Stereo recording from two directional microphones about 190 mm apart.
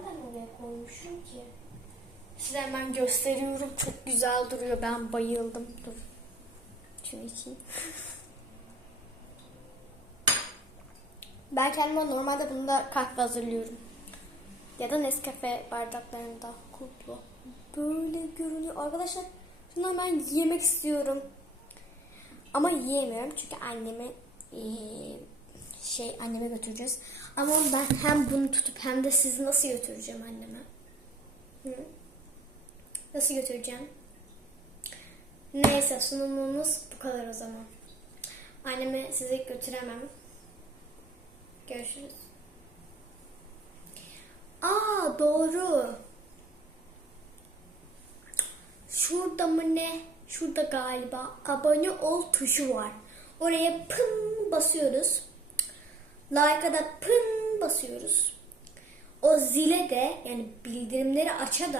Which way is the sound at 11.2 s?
15° left (ahead or behind).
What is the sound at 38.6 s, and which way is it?
A woman's voice, 10° left (ahead or behind).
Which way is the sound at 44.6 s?
10° left (ahead or behind).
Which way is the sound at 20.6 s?
10° left (ahead or behind).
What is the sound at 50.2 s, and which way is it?
A woman's voice, 10° left (ahead or behind).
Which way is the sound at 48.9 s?
10° left (ahead or behind).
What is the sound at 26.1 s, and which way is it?
A woman's voice, 20° left (ahead or behind).